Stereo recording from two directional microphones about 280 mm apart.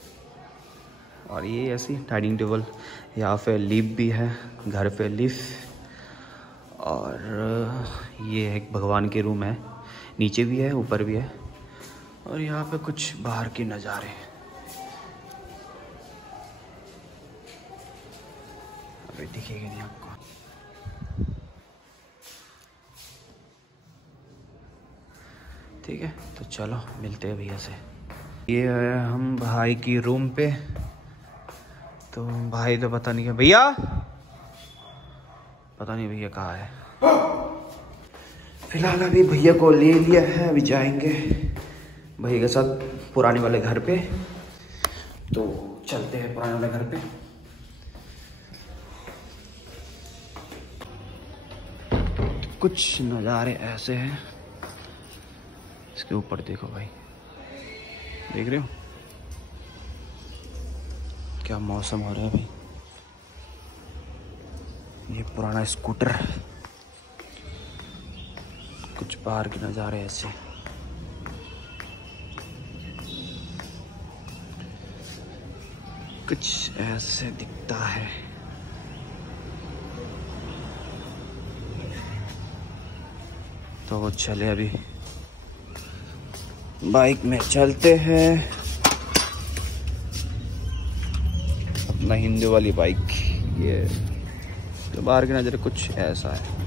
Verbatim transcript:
और ये ऐसी डाइनिंग टेबल, यहाँ पे लीफ भी है, घर पे लीफ। और ये एक भगवान के रूम है, नीचे भी है ऊपर भी है। और यहाँ पे कुछ बाहर के नज़ारे, अभी दिखेगा नहीं आपको। ठीक है, तो चलो मिलते हैं भैया से। ये है हम भाई की रूम पे। तो भाई तो पता नहीं है, भैया पता नहीं भैया कहाँ है। फिलहाल अभी भैया को ले लिया है, अभी जाएंगे भैया के साथ पुराने वाले घर पे। तो चलते हैं पुराने वाले घर पे। कुछ नज़ारे ऐसे हैं, इसके ऊपर देखो भाई, देख रहे हो क्या मौसम हो रहा है भाई। ये पुराना स्कूटर, कुछ बाहर के नज़ारे ऐसे। कुछ ऐसे दिखता है। तो चले अभी बाइक में चलते हैं, अपना हिंदू वाली बाइक। ये तो बाहर के नज़र कुछ ऐसा है।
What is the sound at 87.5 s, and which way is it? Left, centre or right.
Speech, centre.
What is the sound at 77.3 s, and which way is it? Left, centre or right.
Whispering, centre.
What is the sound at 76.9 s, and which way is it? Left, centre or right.
Speech, centre.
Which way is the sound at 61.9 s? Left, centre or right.
Left.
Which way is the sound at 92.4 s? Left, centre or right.
Centre.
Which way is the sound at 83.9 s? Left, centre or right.
Centre.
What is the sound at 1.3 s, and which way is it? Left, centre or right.
Speech, centre.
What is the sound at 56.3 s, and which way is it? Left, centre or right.
A man's voice, centre.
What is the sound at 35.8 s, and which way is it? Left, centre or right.
Speech, centre.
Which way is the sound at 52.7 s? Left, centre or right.
Centre.